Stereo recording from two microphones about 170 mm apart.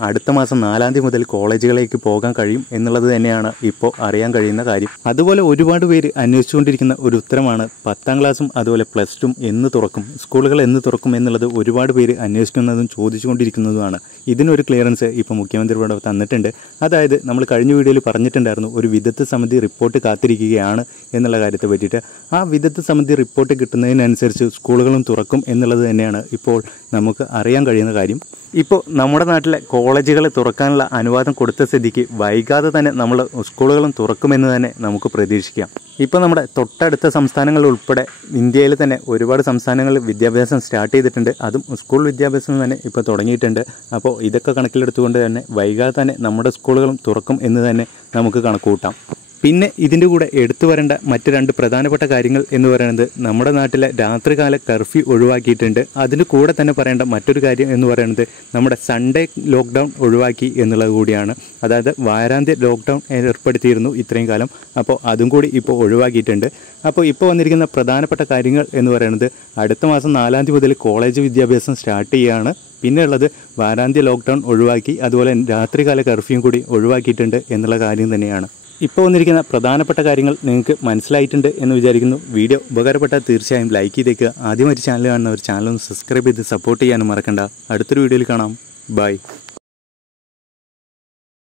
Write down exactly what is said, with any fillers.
അടുത്ത മാസം നാലാം തീയതി മുതൽ കോളേജുകളിലേക്ക് പോകാൻ കഴിയും എന്നുള്ളത് തന്നെയാണ് ഇപ്പോൾ അറിയാൻ കഴിയുന്ന കാര്യം. അതുപോലെ ഒരുപാട് പേര് അന്വേഷിച്ചുകൊണ്ടിരിക്കുന്ന ഒരു ഉത്തരമാണ് പത്താം ക്ലാസ്സും അതുപോലെ പ്ലസ് ടും എന്ന് തുറക്കും, സ്കൂളുകൾ എന്ന് തുറക്കും എന്നുള്ളത് ഒരുപാട് പേര് അന്വേഷിക്കുന്നതും ചോദിച്ചുകൊണ്ടിരിക്കുന്നതുമാണ്. ഇതിനൊരു ക്ലിയറൻസ് ഇപ്പോൾ മുഖ്യമന്ത്രി ഇവിടെ തന്നിട്ടുണ്ട്. അതായത് നമ്മൾ കഴിഞ്ഞ വീഡിയോയിൽ പറഞ്ഞിട്ടുണ്ടായിരുന്നു ഒരു വിദഗ്ധ സമിതി റിപ്പോർട്ട് കാത്തിരിക്കുകയാണ് എന്നുള്ള കാര്യത്തെ പറ്റിയിട്ട്. ആ വിദഗ്ധ സമിതി റിപ്പോർട്ട് കിട്ടുന്നതിനനുസരിച്ച് സ്കൂളുകളും തുറക്കും എന്നുള്ളത് തന്നെയാണ് ഇപ്പോൾ നമുക്ക് അറിയാൻ കഴിയുന്ന കാര്യം. ഇപ്പോൾ നമ്മുടെ നാട്ടിലെ കോളേജുകൾ തുറക്കാനുള്ള അനുവാദം കൊടുത്ത സ്ഥിതിക്ക് വൈകാതെ തന്നെ നമ്മൾ സ്കൂളുകളും തുറക്കുമെന്ന് തന്നെ നമുക്ക് പ്രതീക്ഷിക്കാം. ഇപ്പോൾ നമ്മുടെ തൊട്ടടുത്ത സംസ്ഥാനങ്ങൾ ഉൾപ്പെടെ ഇന്ത്യയിൽ തന്നെ ഒരുപാട് സംസ്ഥാനങ്ങളിൽ വിദ്യാഭ്യാസം സ്റ്റാർട്ട് ചെയ്തിട്ടുണ്ട്. അതും സ്കൂൾ വിദ്യാഭ്യാസം തന്നെ ഇപ്പോൾ തുടങ്ങിയിട്ടുണ്ട്. അപ്പോൾ ഇതൊക്കെ കണക്കിലെടുത്തുകൊണ്ട് തന്നെ വൈകാതെ തന്നെ നമ്മുടെ സ്കൂളുകളും തുറക്കും എന്ന് തന്നെ നമുക്ക് കണക്കുകൂട്ടാം. പിന്നെ ഇതിൻ്റെ കൂടെ എടുത്തു വരേണ്ട മറ്റ് രണ്ട് പ്രധാനപ്പെട്ട കാര്യങ്ങൾ എന്ന് പറയുന്നത് നമ്മുടെ നാട്ടിലെ രാത്രികാല കർഫ്യൂ ഒഴിവാക്കിയിട്ടുണ്ട്. അതിന് കൂടെ തന്നെ പറയേണ്ട മറ്റൊരു കാര്യം എന്ന് പറയുന്നത് നമ്മുടെ സൺഡേ ലോക്ക്ഡൗൺ ഒഴിവാക്കി എന്നുള്ളത് കൂടിയാണ്. അതായത് വാരാന്ത്യ ലോക്ക്ഡൗൺ ഏർപ്പെടുത്തിയിരുന്നു ഇത്രയും കാലം. അപ്പോൾ അതും കൂടി ഇപ്പോൾ ഒഴിവാക്കിയിട്ടുണ്ട്. അപ്പോൾ ഇപ്പോൾ വന്നിരിക്കുന്ന പ്രധാനപ്പെട്ട കാര്യങ്ങൾ എന്ന് പറയുന്നത് അടുത്ത മാസം നാലാം തീയതി മുതൽ കോളേജ് വിദ്യാഭ്യാസം സ്റ്റാർട്ട് ചെയ്യുകയാണ്. പിന്നെ ഉള്ളത് വാരാന്ത്യ ലോക്ക്ഡൗൺ ഒഴിവാക്കി, അതുപോലെ രാത്രികാല കർഫ്യൂയും കൂടി ഒഴിവാക്കിയിട്ടുണ്ട് എന്നുള്ള കാര്യം തന്നെയാണ്. ഇപ്പോൾ വന്നിരിക്കുന്ന പ്രധാനപ്പെട്ട കാര്യങ്ങൾ നിങ്ങൾക്ക് മനസ്സിലായിട്ടുണ്ട് എന്ന് വിചാരിക്കുന്നു. വീഡിയോ ഉപകാരപ്പെട്ടാൽ തീർച്ചയായും ലൈക്ക് ചെയ്തേക്കുക. ആദ്യമായിട്ട് ചാനൽ കാണുന്നവർ ചാനലൊന്ന് സബ്സ്ക്രൈബ് ചെയ്ത് സപ്പോർട്ട് ചെയ്യാനും മറക്കണ്ട. അടുത്തൊരു വീഡിയോയിൽ കാണാം. ബൈ.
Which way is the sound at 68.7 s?
60° left (ahead or behind).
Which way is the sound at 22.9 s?
50° left (ahead or behind).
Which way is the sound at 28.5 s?
20° left (ahead or behind).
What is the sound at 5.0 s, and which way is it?
Speech, 55° left (ahead or behind).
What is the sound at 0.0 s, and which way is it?
Speech, 25° left (ahead or behind).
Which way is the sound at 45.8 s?
35° left (ahead or behind).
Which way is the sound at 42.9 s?
35° left (ahead or behind).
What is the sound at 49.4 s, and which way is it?
Speech, 70° left (ahead or behind).